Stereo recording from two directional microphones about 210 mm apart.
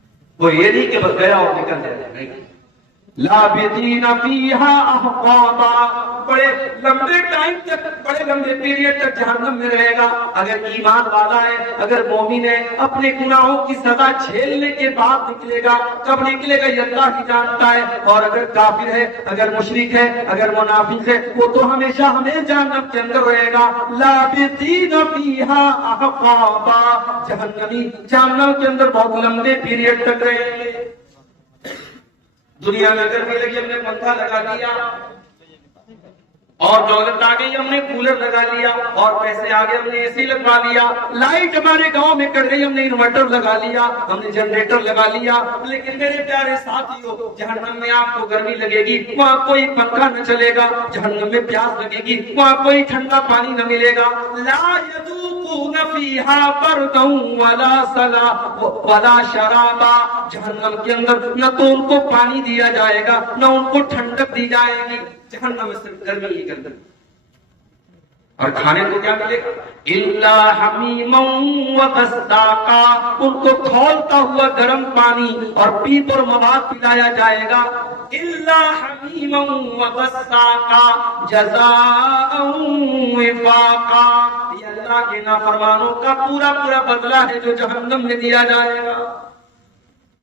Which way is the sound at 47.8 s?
55° left (ahead or behind).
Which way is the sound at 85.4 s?
55° left (ahead or behind).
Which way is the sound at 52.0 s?
55° left (ahead or behind).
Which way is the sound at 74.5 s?
55° left (ahead or behind).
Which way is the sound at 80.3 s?
60° left (ahead or behind).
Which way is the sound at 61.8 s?
55° left (ahead or behind).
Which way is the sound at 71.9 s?
55° left (ahead or behind).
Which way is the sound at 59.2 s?
55° left (ahead or behind).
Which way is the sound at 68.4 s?
55° left (ahead or behind).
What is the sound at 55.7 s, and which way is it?
A man's voice, 55° left (ahead or behind).